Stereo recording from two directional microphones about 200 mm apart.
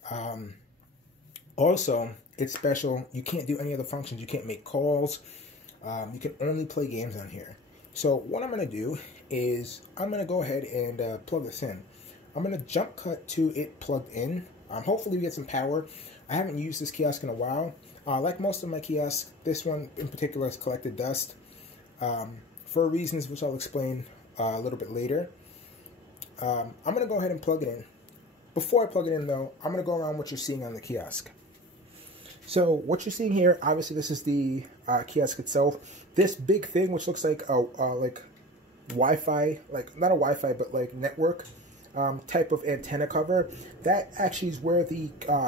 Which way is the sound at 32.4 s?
30° right (ahead or behind).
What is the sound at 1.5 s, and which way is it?
Speech, 35° left (ahead or behind).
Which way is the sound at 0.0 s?
35° left (ahead or behind).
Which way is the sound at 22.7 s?
35° left (ahead or behind).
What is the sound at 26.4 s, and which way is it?
Speech, 35° left (ahead or behind).